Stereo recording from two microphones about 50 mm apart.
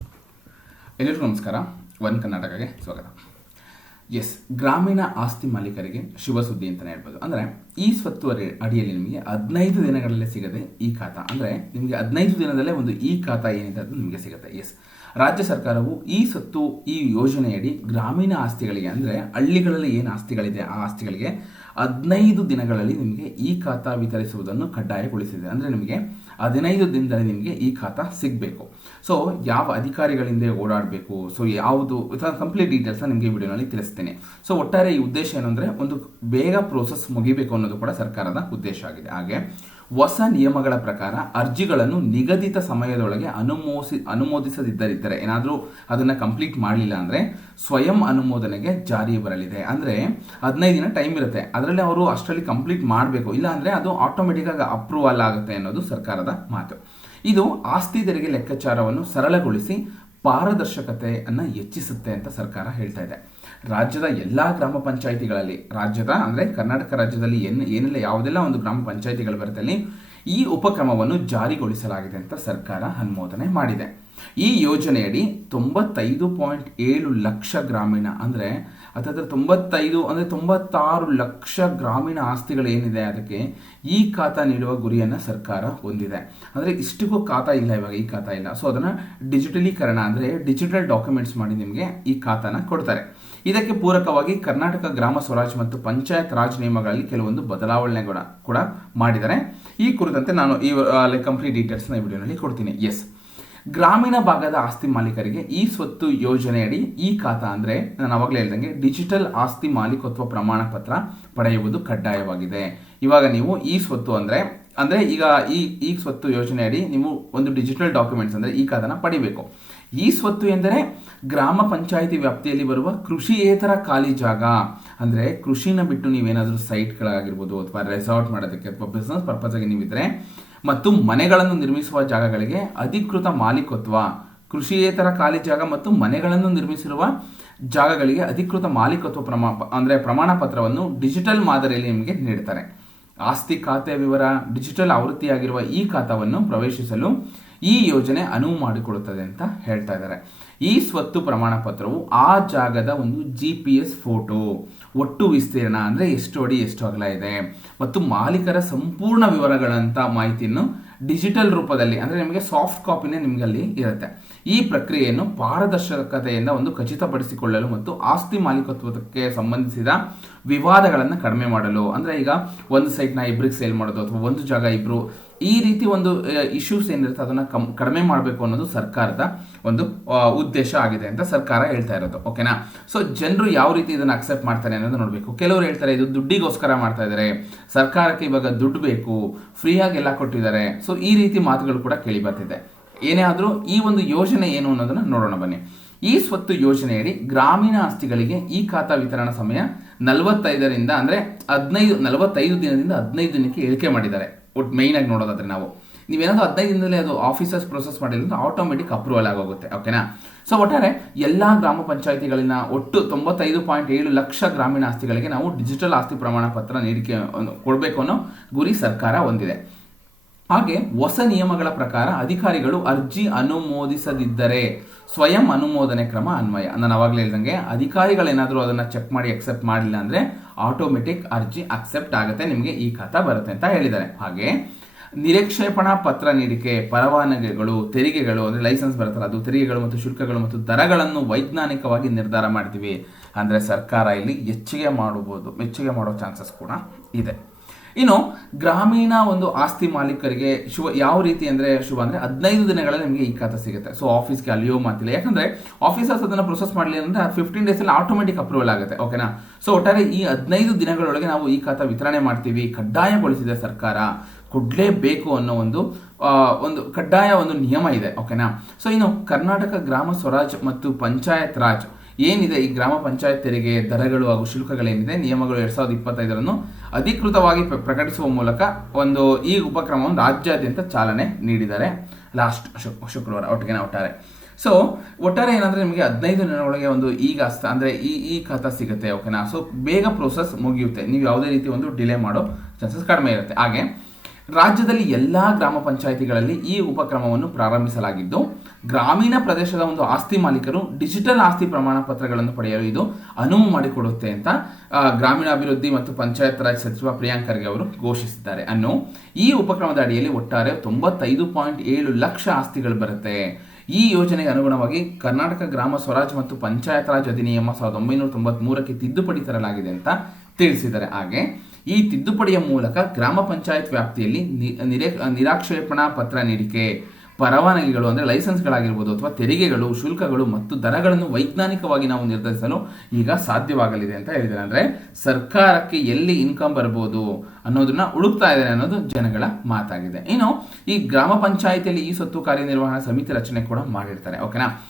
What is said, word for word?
ಎಲ್ಲರಿಗೂ ನಮಸ್ಕಾರ. ಒನ್ ಕರ್ನಾಟಕಗೆ ಸ್ವಾಗತ. ಎಸ್, ಗ್ರಾಮೀಣ ಆಸ್ತಿ ಮಾಲೀಕರಿಗೆ ಶುಭ ಸುದ್ದಿ ಅಂತಲೇ ಹೇಳ್ಬೋದು. ಅಂದರೆ ಈ ಸ್ವತ್ತುವರಿ ಅಡಿಯಲ್ಲಿ ನಿಮಗೆ ಹದಿನೈದು ದಿನಗಳಲ್ಲೇ ಸಿಗದೆ ಈ ಖಾತಾ, ಅಂದರೆ ನಿಮಗೆ ಹದಿನೈದು ದಿನದಲ್ಲೇ ಒಂದು ಈ ಖಾತಾ ಏನಿದೆ ಅದು ನಿಮಗೆ ಸಿಗುತ್ತೆ. ಎಸ್, ರಾಜ್ಯ ಸರ್ಕಾರವು ಈ ಸ್ವತ್ತು ಈ ಯೋಜನೆಯಡಿ ಗ್ರಾಮೀಣ ಆಸ್ತಿಗಳಿಗೆ, ಅಂದರೆ ಹಳ್ಳಿಗಳಲ್ಲಿ ಏನು ಆಸ್ತಿಗಳಿದೆ ಆ ಆಸ್ತಿಗಳಿಗೆ ಹದಿನೈದು ದಿನಗಳಲ್ಲಿ ನಿಮಗೆ ಈ ಖಾತಾ ವಿತರಿಸುವುದನ್ನು ಕಡ್ಡಾಯಗೊಳಿಸಿದೆ. ಅಂದರೆ ನಿಮಗೆ ಹದಿನೈದು ದಿನದಲ್ಲಿ ನಿಮಗೆ ಈ ಖಾತಾ ಸಿಗಬೇಕು. ಸೊ ಯಾವ ಅಧಿಕಾರಿಗಳಿಂದ ಓಡಾಡಬೇಕು, ಸೊ ಯಾವುದು ಕಂಪ್ಲೀಟ್ ಡೀಟೇಲ್ಸ್ನ ನಿಮಗೆ ವಿಡಿಯೋನಲ್ಲಿ ತಿಳಿಸ್ತೇನೆ. ಸೊ ಒಟ್ಟಾರೆ ಈ ಉದ್ದೇಶ ಏನಂದರೆ ಒಂದು ಬೇಗ ಪ್ರೋಸೆಸ್ ಮುಗಿಬೇಕು ಅನ್ನೋದು ಕೂಡ ಸರ್ಕಾರದ ಉದ್ದೇಶ ಆಗಿದೆ. ಹಾಗೆ ಹೊಸ ನಿಯಮಗಳ ಪ್ರಕಾರ ಅರ್ಜಿಗಳನ್ನು ನಿಗದಿತ ಸಮಯದೊಳಗೆ ಅನುಮೋಸಿ ಅನುಮೋದಿಸದಿದ್ದರೆ ಏನಾದರೂ ಅದನ್ನು ಕಂಪ್ಲೀಟ್ ಮಾಡಲಿಲ್ಲ ಅಂದರೆ ಸ್ವಯಂ ಅನುಮೋದನೆಗೆ ಜಾರಿ ಬರಲಿದೆ. ಅಂದರೆ ಹದಿನೈದು ದಿನ ಟೈಮ್ ಇರುತ್ತೆ, ಅದರಲ್ಲಿ ಅವರು ಅಷ್ಟರಲ್ಲಿ ಕಂಪ್ಲೀಟ್ ಮಾಡಬೇಕು, ಇಲ್ಲ ಅಂದರೆ ಅದು ಆಟೋಮೆಟಿಕ್ಕಾಗಿ ಅಪ್ರೂವಲ್ ಆಗುತ್ತೆ ಅನ್ನೋದು ಸರ್ಕಾರದ ಮಾತು. ಇದು ಆಸ್ತಿ ತೆರಿಗೆ ಲೆಕ್ಕಾಚಾರವನ್ನು ಸರಳಗೊಳಿಸಿ ಪಾರದರ್ಶಕತೆಯನ್ನು ಹೆಚ್ಚಿಸುತ್ತೆ ಅಂತ ಸರ್ಕಾರ ಹೇಳ್ತಾ ಇದೆ. ರಾಜ್ಯದ ಎಲ್ಲ ಗ್ರಾಮ ಪಂಚಾಯಿತಿಗಳಲ್ಲಿ, ರಾಜ್ಯದ ಅಂದರೆ ಕರ್ನಾಟಕ ರಾಜ್ಯದಲ್ಲಿ ಏನು ಏನೆಲ್ಲ ಯಾವುದೆಲ್ಲ ಒಂದು ಗ್ರಾಮ ಪಂಚಾಯಿತಿಗಳು ಬರುತ್ತೆ ಅಲ್ಲಿ ಈ ಉಪಕ್ರಮವನ್ನು ಜಾರಿಗೊಳಿಸಲಾಗಿದೆ ಅಂತ ಸರ್ಕಾರ ಅನುಮೋದನೆ ಮಾಡಿದೆ. ಈ ಯೋಜನೆಯಡಿ ತೊಂಬತ್ತೈದು ಪಾಯಿಂಟ್ ಏಳು ಲಕ್ಷ ಗ್ರಾಮೀಣ, ಅಂದರೆ ಅಥವಾ ತೊಂಬತ್ತೈದು ಅಂದರೆ ತೊಂಬತ್ತಾರು ಲಕ್ಷ ಗ್ರಾಮೀಣ ಆಸ್ತಿಗಳು ಏನಿದೆ ಅದಕ್ಕೆ ಈ ಖಾತಾ ನೀಡುವ ಗುರಿಯನ್ನು ಸರ್ಕಾರ ಹೊಂದಿದೆ. ಅಂದರೆ ಇಷ್ಟಕ್ಕೂ ಖಾತಾ ಇಲ್ಲ, ಇವಾಗ ಈ ಖಾತಾ ಇಲ್ಲ. ಸೊ ಅದನ್ನು ಡಿಜಿಟಲೀಕರಣ ಅಂದರೆ ಡಿಜಿಟಲ್ ಡಾಕ್ಯುಮೆಂಟ್ಸ್ ಮಾಡಿ ನಿಮಗೆ ಈ ಖಾತಾನ ಕೊಡ್ತಾರೆ. ಇದಕ್ಕೆ ಪೂರಕವಾಗಿ ಕರ್ನಾಟಕ ಗ್ರಾಮ ಸ್ವರಾಜ್ ಮತ್ತು ಪಂಚಾಯತ್ ರಾಜ್ ನಿಯಮಗಳಲ್ಲಿ ಕೆಲವೊಂದು ಬದಲಾವಣೆ ಕೂಡ ಕೂಡ ಮಾಡಿದ್ದಾರೆ. ಈ ಕುರಿತಂತೆ ನಾನು ಈ ಕಂಪ್ಲೀಟ್ ಡೀಟೇಲ್ಸ್ನ ಈ ವಿಡಿಯೋನಲ್ಲಿ ಕೊಡ್ತೀನಿ. ಎಸ್, ಗ್ರಾಮೀಣ ಭಾಗದ ಆಸ್ತಿ ಮಾಲೀಕರಿಗೆ ಈ ಸ್ವತ್ತು ಯೋಜನೆಯಡಿ ಈ ಖಾತಾ, ಅಂದರೆ ನಾನು ಆವಾಗಲೇ ಹೇಳ್ದಂಗೆ ಡಿಜಿಟಲ್ ಆಸ್ತಿ ಮಾಲೀಕತ್ವ ಪ್ರಮಾಣ ಪತ್ರ ಪಡೆಯುವುದು ಕಡ್ಡಾಯವಾಗಿದೆ. ಇವಾಗ ನೀವು ಈ ಸ್ವತ್ತು ಅಂದರೆ ಅಂದರೆ ಈಗ ಈ ಈ ಸ್ವತ್ತು ಯೋಜನೆಯಡಿ ನೀವು ಒಂದು ಡಿಜಿಟಲ್ ಡಾಕ್ಯುಮೆಂಟ್ಸ್ ಅಂದರೆ ಈ ಖಾತಾನ ಪಡಿಬೇಕು. ಈ ಸ್ವತ್ತು ಎಂದರೆ ಗ್ರಾಮ ಪಂಚಾಯಿತಿ ವ್ಯಾಪ್ತಿಯಲ್ಲಿ ಬರುವ ಕೃಷಿಯೇತರ ಖಾಲಿ ಜಾಗ, ಅಂದರೆ ಕೃಷಿನ ಬಿಟ್ಟು ನೀವೇನಾದರೂ ಸೈಟ್ಗಳಾಗಿರ್ಬೋದು ಅಥವಾ ರೆಸಾರ್ಟ್ ಮಾಡೋದಕ್ಕೆ ಅಥವಾ ಬಿಸ್ನೆಸ್ ಪರ್ಪಸ್ಗೆ ನೀವಿದ್ರೆ ಮತ್ತು ಮನೆಗಳನ್ನು ನಿರ್ಮಿಸುವ ಜಾಗಗಳಿಗೆ ಅಧಿಕೃತ ಮಾಲೀಕತ್ವ, ಕೃಷಿಯೇತರ ಖಾಲಿ ಜಾಗ ಮತ್ತು ಮನೆಗಳನ್ನು ನಿರ್ಮಿಸಿರುವ ಜಾಗಗಳಿಗೆ ಅಧಿಕೃತ ಮಾಲೀಕತ್ವ ಪ್ರಮಾ ಅಂದರೆ ಪ್ರಮಾಣ ಪತ್ರವನ್ನು ಡಿಜಿಟಲ್ ಮಾದರಿಯಲ್ಲಿ ನಿಮಗೆ ನೀಡ್ತಾರೆ. ಆಸ್ತಿ ಖಾತೆ ವಿವರ ಡಿಜಿಟಲ್ ಆವೃತ್ತಿಯಾಗಿರುವ ಈ ಖಾತಾವನ್ನು ಪ್ರವೇಶಿಸಲು ಈ ಯೋಜನೆ ಅನುವು ಮಾಡಿಕೊಡುತ್ತದೆ ಅಂತ ಹೇಳ್ತಾ ಇದ್ದಾರೆ. ಈ ಸ್ವತ್ತು ಪ್ರಮಾಣ ಪತ್ರವು ಆ ಜಾಗದ ಒಂದು ಜಿ ಪಿ ಎಸ್ ಫೋಟೋ, ಒಟ್ಟು ವಿಸ್ತೀರ್ಣ ಅಂದರೆ ಎಷ್ಟು ಅಡಿ ಎಷ್ಟು ಅಗಲ ಇದೆ ಮತ್ತು ಮಾಲೀಕರ ಸಂಪೂರ್ಣ ವಿವರಗಳಂಥ ಮಾಹಿತಿಯನ್ನು ಡಿಜಿಟಲ್ ರೂಪದಲ್ಲಿ, ಅಂದರೆ ನಿಮಗೆ ಸಾಫ್ಟ್ ಕಾಪಿನೇ ನಿಮಗೆ ಅಲ್ಲಿ ಇರುತ್ತೆ. ಈ ಪ್ರಕ್ರಿಯೆಯನ್ನು ಪಾರದರ್ಶಕತೆಯಿಂದ ಒಂದು ಖಚಿತಪಡಿಸಿಕೊಳ್ಳಲು ಮತ್ತು ಆಸ್ತಿ ಮಾಲೀಕತ್ವಕ್ಕೆ ಸಂಬಂಧಿಸಿದ ವಿವಾದಗಳನ್ನು ಕಡಿಮೆ ಮಾಡಲು, ಅಂದರೆ ಈಗ ಒಂದು ಸೈಟ್ನ ಇಬ್ಬರಿಗೆ ಸೇಲ್ ಮಾಡೋದು ಅಥವಾ ಒಂದು ಜಾಗ ಇಬ್ಬರು ಈ ರೀತಿ ಒಂದು ಇಶ್ಯೂಸ್ ಏನಿರುತ್ತೆ ಅದನ್ನ ಕಮ್ ಕಡಿಮೆ ಮಾಡಬೇಕು ಅನ್ನೋದು ಸರ್ಕಾರದ ಒಂದು ಉದ್ದೇಶ ಆಗಿದೆ ಅಂತ ಸರ್ಕಾರ ಹೇಳ್ತಾ ಇರೋದು. ಓಕೆನಾ. ಸೊ ಜನರು ಯಾವ ರೀತಿ ಇದನ್ನು ಅಕ್ಸೆಪ್ಟ್ ಮಾಡ್ತಾರೆ ಅನ್ನೋದು ನೋಡಬೇಕು. ಕೆಲವರು ಹೇಳ್ತಾರೆ ಇದು ದುಡ್ಡಿಗೋಸ್ಕರ ಮಾಡ್ತಾ ಇದ್ದಾರೆ, ಸರ್ಕಾರಕ್ಕೆ ಇವಾಗ ದುಡ್ಡು ಬೇಕು, ಫ್ರೀಯಾಗಿ ಎಲ್ಲ ಕೊಟ್ಟಿದ್ದಾರೆ. ಸೊ ಈ ರೀತಿ ಮಾತುಗಳು ಕೂಡ ಕೇಳಿ ಬರ್ತಿದೆ. ಏನೇ ಆದರೂ ಈ ಒಂದು ಯೋಜನೆ ಏನು ಅನ್ನೋದನ್ನ ನೋಡೋಣ ಬನ್ನಿ. ಈ ಸ್ವತ್ತು ಯೋಜನೆಯಡಿ ಗ್ರಾಮೀಣ ಆಸ್ತಿಗಳಿಗೆ ಈ ಖಾತಾ ವಿತರಣಾ ಸಮಯ ನಲವತ್ತೈದರಿಂದ ಅಂದರೆ ಹದಿನೈದು ನಲವತ್ತೈದು ದಿನದಿಂದ ಹದಿನೈದು ದಿನಕ್ಕೆ ಇಳಿಕೆ ಮಾಡಿದ್ದಾರೆ. ಒಟ್ಟು ಮೇಯ್ನ್ ಆಗಿ ನೋಡೋದಾದ್ರೆ ನಾವು ನೀವೇನಾದರೂ ಹದಿನೈದು ದಿನದಲ್ಲಿ ಅದು ಆಫೀಸರ್ಸ್ ಪ್ರೊಸೆಸ್ ಮಾಡಿದ್ರೆ ಆಟೋಮೆಟಿಕ್ ಅಪ್ರೂವಲ್ ಆಗೋಗುತ್ತೆ. ಓಕೆನಾ. ಸೊ ಒಟ್ಟಾರೆ ಎಲ್ಲ ಗ್ರಾಮ ಪಂಚಾಯಿತಿಗಳಿನ ಒಟ್ಟು ತೊಂಬತ್ತೈದು ಪಾಯಿಂಟ್ ಏಳು ಲಕ್ಷ ಗ್ರಾಮೀಣ ಆಸ್ತಿಗಳಿಗೆ ನಾವು ಡಿಜಿಟಲ್ ಆಸ್ತಿ ಪ್ರಮಾಣ ಪತ್ರ ನೀಡಿಕೆ ಕೊಡಬೇಕು ಅನ್ನೋ ಗುರಿ ಸರ್ಕಾರ ಹೊಂದಿದೆ. ಹಾಗೆ ಹೊಸ ನಿಯಮಗಳ ಪ್ರಕಾರ ಅಧಿಕಾರಿಗಳು ಅರ್ಜಿ ಅನುಮೋದಿಸದಿದ್ದರೆ ಸ್ವಯಂ ಅನುಮೋದನೆ ಕ್ರಮ ಅನ್ವಯ. ನಾನು ಅವಾಗಲೇ ಹೇಳ್ದಂಗೆ ಅಧಿಕಾರಿಗಳೇನಾದರೂ ಅದನ್ನು ಚೆಕ್ ಮಾಡಿ ಅಕ್ಸೆಪ್ಟ್ ಮಾಡಲಿಲ್ಲ ಅಂದರೆ ಆಟೋಮೆಟಿಕ್ ಅರ್ಜಿ ಅಕ್ಸೆಪ್ಟ್ ಆಗುತ್ತೆ, ನಿಮಗೆ ಈ ಖಾತಾ ಬರುತ್ತೆ ಅಂತ ಹೇಳಿದ್ದಾರೆ. ಹಾಗೆ ನಿರೀಕ್ಷೇಪಣಾ ಪತ್ರ ನೀಡಿಕೆ, ಪರವಾನಗಿಗಳು, ತೆರಿಗೆಗಳು ಅಂದರೆ ಲೈಸೆನ್ಸ್ ಬರುತ್ತಲ್ಲ ಅದು, ತೆರಿಗೆಗಳು ಮತ್ತು ಶುಲ್ಕಗಳು ಮತ್ತು ದರಗಳನ್ನು ವೈಜ್ಞಾನಿಕವಾಗಿ ನಿರ್ಧಾರ ಮಾಡ್ತೀವಿ ಅಂದರೆ ಸರ್ಕಾರ ಇಲ್ಲಿ ಹೆಚ್ಚಿಗೆ ಮಾಡಬಹುದು, ಹೆಚ್ಚಿಗೆ ಮಾಡೋ ಚಾನ್ಸಸ್ ಕೂಡ ಇದೆ. ಇನ್ನು ಗ್ರಾಮೀಣ ಒಂದು ಆಸ್ತಿ ಮಾಲೀಕರಿಗೆ ಶುಭ ಯಾವ ರೀತಿ ಅಂದರೆ ಶುಭ ಅಂದರೆ ಹದಿನೈದು ದಿನಗಳಲ್ಲಿ ನಿಮಗೆ ಈ ಖಾತಾ ಸಿಗುತ್ತೆ. ಸೊ ಆಫೀಸ್ಗೆ ಅಲ್ಲಿಯೋ ಮಾತಿಲ್ಲ, ಯಾಕಂದರೆ ಆಫೀಸರ್ಸ್ ಅದನ್ನು ಪ್ರೊಸೆಸ್ ಮಾಡಲಿ ಅಂದರೆ ಫಿಫ್ಟೀನ್ ಡೇಸಲ್ಲಿ ಆಟೋಮೆಟಿಕ್ ಅಪ್ರೂವಲ್ ಆಗುತ್ತೆ. ಓಕೆನಾ. ಸೊ ಒಟ್ಟಾರೆ ಈ ಹದಿನೈದು ದಿನಗಳೊಳಗೆ ನಾವು ಈ ಖಾತಾ ವಿತರಣೆ ಮಾಡ್ತೀವಿ, ಕಡ್ಡಾಯಗೊಳಿಸಿದೆ ಸರ್ಕಾರ, ಕೊಡಲೇಬೇಕು ಅನ್ನೋ ಒಂದು ಒಂದು ಕಡ್ಡಾಯ ಒಂದು ನಿಯಮ ಇದೆ. ಓಕೆನಾ. ಸೊ ಇನ್ನು ಕರ್ನಾಟಕ ಗ್ರಾಮ ಸ್ವರಾಜ್ ಮತ್ತು ಪಂಚಾಯತ್ ರಾಜ್ ಏನಿದೆ, ಈ ಗ್ರಾಮ ಪಂಚಾಯತ್ ತೆರಿಗೆ ದರಗಳು ಹಾಗೂ ಶುಲ್ಕಗಳೇನಿದೆ ನಿಯಮಗಳು ಎರಡ್ ಸಾವಿರದ ಇಪ್ಪತ್ತೈದರನ್ನು ಅಧಿಕೃತವಾಗಿ ಪ್ರಕಟಿಸುವ ಮೂಲಕ ಒಂದು ಈ ಉಪಕ್ರಮವನ್ನು ರಾಜ್ಯಾದ್ಯಂತ ಚಾಲನೆ ನೀಡಿದ್ದಾರೆ ಲಾಸ್ಟ್ ಶುಕ್ರವಾರ ಒಟ್ಟಿಗೆ ಒಟ್ಟಾರೆ. ಸೊ ಒಟ್ಟಾರೆ ಏನಂದ್ರೆ ನಿಮಗೆ ಹದಿನೈದು ದಿನದೊಳಗೆ ಒಂದು ಈಗ ಅಂದ್ರೆ ಈ ಈ ಖಾತಾ ಸಿಗುತ್ತೆ. ಓಕೆನಾ. ಸೊ ಬೇಗ ಪ್ರೋಸೆಸ್ ಮುಗಿಯುತ್ತೆ, ನೀವು ಯಾವುದೇ ರೀತಿ ಒಂದು ಡಿಲೇ ಮಾಡೋ ಚಾನ್ಸಸ್ ಕಡಿಮೆ ಇರುತ್ತೆ. ಹಾಗೆ ರಾಜ್ಯದಲ್ಲಿ ಎಲ್ಲ ಗ್ರಾಮ ಪಂಚಾಯಿತಿಗಳಲ್ಲಿ ಈ ಉಪಕ್ರಮವನ್ನು ಪ್ರಾರಂಭಿಸಲಾಗಿದ್ದು ಗ್ರಾಮೀಣ ಪ್ರದೇಶದ ಒಂದು ಆಸ್ತಿ ಮಾಲೀಕರು ಡಿಜಿಟಲ್ ಆಸ್ತಿ ಪ್ರಮಾಣ ಪತ್ರಗಳನ್ನು ಪಡೆಯಲು ಇದು ಅನುವು ಮಾಡಿಕೊಡುತ್ತೆ ಅಂತ ಗ್ರಾಮೀಣಾಭಿವೃದ್ಧಿ ಮತ್ತು ಪಂಚಾಯತ್ ರಾಜ್ ಸಚಿವ ಪ್ರಿಯಾಂಕ್ ಖರ್ಗೆ ಅವರು ಘೋಷಿಸಿದ್ದಾರೆ. ಅನ್ನು ಈ ಉಪಕ್ರಮದ ಅಡಿಯಲ್ಲಿ ಒಟ್ಟಾರೆ ತೊಂಬತ್ತೈದು ಪಾಯಿಂಟ್ ಏಳು ಲಕ್ಷ ಆಸ್ತಿಗಳು ಬರುತ್ತೆ. ಈ ಯೋಜನೆಗೆ ಅನುಗುಣವಾಗಿ ಕರ್ನಾಟಕ ಗ್ರಾಮ ಸ್ವರಾಜ್ ಮತ್ತು ಪಂಚಾಯತ್ ರಾಜ್ ಅಧಿನಿಯಮ ಸಾವಿರದ ಒಂಬೈನೂರ ತೊಂಬತ್ತ್ ಮೂರಕ್ಕೆ ತಿದ್ದುಪಡಿ ತರಲಾಗಿದೆ ಅಂತ ತಿಳಿಸಿದ್ದಾರೆ. ಹಾಗೆ ಈ ತಿದ್ದುಪಡಿಯ ಮೂಲಕ ಗ್ರಾಮ ಪಂಚಾಯತ್ ವ್ಯಾಪ್ತಿಯಲ್ಲಿ ನಿರೇ ನಿರಾಕ್ಷೇಪಣಾ ಪತ್ರ ನೀಡಿಕೆ, ಪರವಾನಗಿಗಳು ಅಂದರೆ ಲೈಸೆನ್ಸ್ಗಳಾಗಿರ್ಬೋದು ಅಥವಾ ತೆರಿಗೆಗಳು, ಶುಲ್ಕಗಳು ಮತ್ತು ದರಗಳನ್ನು ವೈಜ್ಞಾನಿಕವಾಗಿ ನಾವು ನಿರ್ಧರಿಸಲು ಈಗ ಸಾಧ್ಯವಾಗಲಿದೆ ಅಂತ ಹೇಳಿದ್ದಾರೆ. ಅಂದರೆ ಸರ್ಕಾರಕ್ಕೆ ಎಲ್ಲಿ ಇನ್ಕಮ್ ಬರ್ಬೋದು ಅನ್ನೋದನ್ನ ಹುಡುಕ್ತಾ ಇದ್ದಾರೆ ಅನ್ನೋದು ಜನಗಳ ಮಾತಾಗಿದೆ. ಇನ್ನು ಈ ಗ್ರಾಮ ಪಂಚಾಯಿತಿಯಲ್ಲಿ ಈ ಸ್ವತ್ತು ಕಾರ್ಯನಿರ್ವಹಣಾ ಸಮಿತಿ ರಚನೆ ಕೂಡ ಮಾಡಿರ್ತಾರೆ. ಓಕೆನಾ.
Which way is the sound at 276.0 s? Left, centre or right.
Centre.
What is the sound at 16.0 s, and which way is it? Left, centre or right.
Speech, centre.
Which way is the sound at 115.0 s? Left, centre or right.
Centre.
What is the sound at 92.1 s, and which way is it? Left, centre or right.
Speech, centre.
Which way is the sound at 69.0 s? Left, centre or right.
Centre.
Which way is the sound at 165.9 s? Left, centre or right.
Centre.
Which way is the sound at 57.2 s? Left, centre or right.
Centre.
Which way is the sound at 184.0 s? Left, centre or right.
Centre.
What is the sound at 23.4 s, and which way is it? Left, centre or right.
Speech, centre.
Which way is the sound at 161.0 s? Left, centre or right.
Centre.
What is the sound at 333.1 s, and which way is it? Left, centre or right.
Speech, right.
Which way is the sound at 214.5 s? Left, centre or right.
Centre.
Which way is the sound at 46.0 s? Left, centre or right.
Centre.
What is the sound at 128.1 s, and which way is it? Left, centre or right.
Speech, centre.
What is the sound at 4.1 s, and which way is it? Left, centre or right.
Speech, centre.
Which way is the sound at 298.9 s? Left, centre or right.
Centre.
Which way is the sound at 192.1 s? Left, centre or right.
Centre.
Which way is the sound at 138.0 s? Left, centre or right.
Centre.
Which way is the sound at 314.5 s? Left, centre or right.
Centre.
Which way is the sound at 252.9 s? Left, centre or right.
Centre.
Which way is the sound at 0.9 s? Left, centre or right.
Centre.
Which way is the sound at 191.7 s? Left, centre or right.
Centre.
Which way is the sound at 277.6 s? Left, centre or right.
Centre.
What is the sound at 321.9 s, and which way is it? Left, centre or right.
Speech, centre.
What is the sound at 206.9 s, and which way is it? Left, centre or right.
Speech, centre.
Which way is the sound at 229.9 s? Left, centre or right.
Centre.